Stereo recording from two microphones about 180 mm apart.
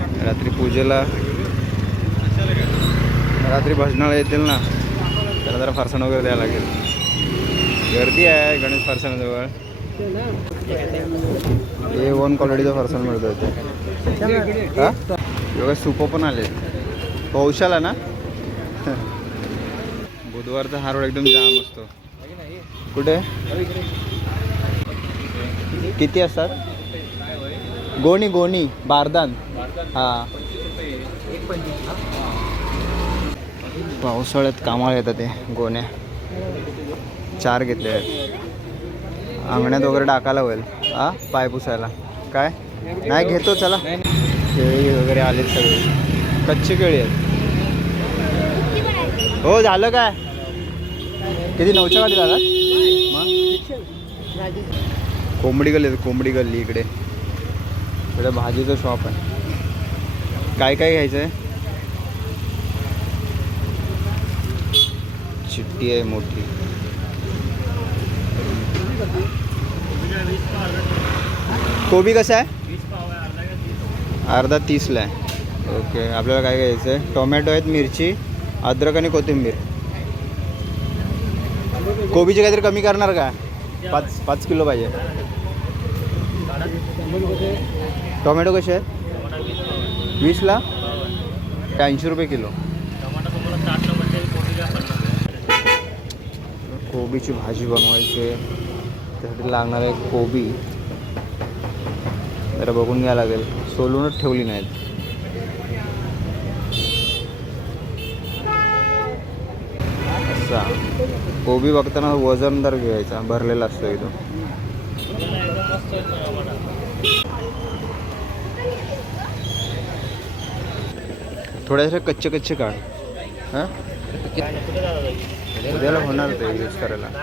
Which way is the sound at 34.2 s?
10° left (ahead or behind).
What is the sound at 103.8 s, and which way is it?
Speech, 20° left (ahead or behind).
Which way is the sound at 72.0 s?
5° right (ahead or behind).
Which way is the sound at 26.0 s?
15° left (ahead or behind).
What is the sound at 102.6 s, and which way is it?
Speech, 10° left (ahead or behind).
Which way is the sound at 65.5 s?
5° left (ahead or behind).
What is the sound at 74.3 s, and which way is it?
A man's voice, 5° left (ahead or behind).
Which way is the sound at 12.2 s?
Centre (ahead or behind).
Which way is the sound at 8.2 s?
5° left (ahead or behind).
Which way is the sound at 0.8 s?
10° left (ahead or behind).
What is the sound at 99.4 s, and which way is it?
Speech, 20° left (ahead or behind).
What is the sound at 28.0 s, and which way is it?
Speech, 25° left (ahead or behind).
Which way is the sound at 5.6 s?
10° left (ahead or behind).